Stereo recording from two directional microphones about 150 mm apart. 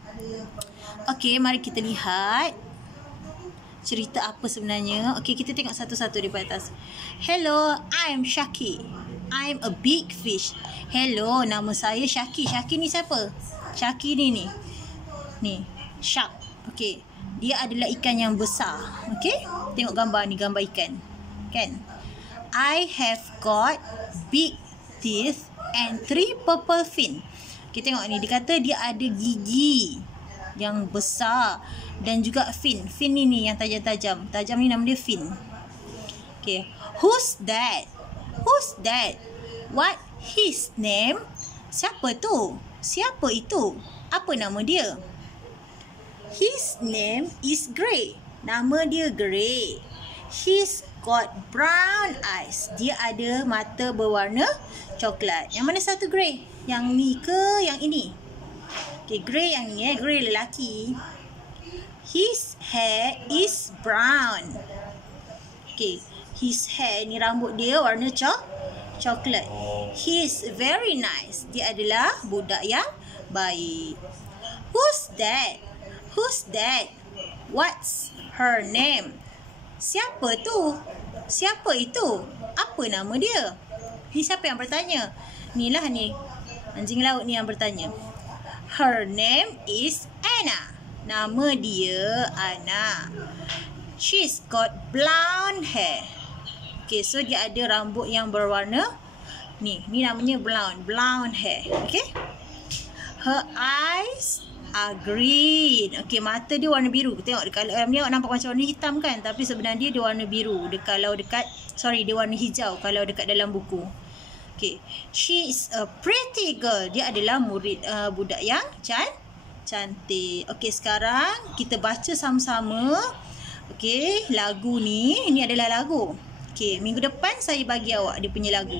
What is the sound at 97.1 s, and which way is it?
A woman's voice, 5° right (ahead or behind).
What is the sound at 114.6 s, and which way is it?
A woman's voice, 5° right (ahead or behind).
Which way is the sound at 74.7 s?
15° right (ahead or behind).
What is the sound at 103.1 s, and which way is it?
A woman's voice, 5° right (ahead or behind).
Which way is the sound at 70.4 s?
15° right (ahead or behind).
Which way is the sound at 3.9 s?
5° right (ahead or behind).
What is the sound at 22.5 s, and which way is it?
A woman's voice, centre (ahead or behind).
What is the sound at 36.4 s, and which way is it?
A woman's voice, centre (ahead or behind).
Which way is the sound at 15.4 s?
Centre (ahead or behind).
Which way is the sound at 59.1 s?
20° right (ahead or behind).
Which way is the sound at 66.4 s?
20° right (ahead or behind).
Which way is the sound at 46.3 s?
20° right (ahead or behind).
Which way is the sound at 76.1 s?
15° right (ahead or behind).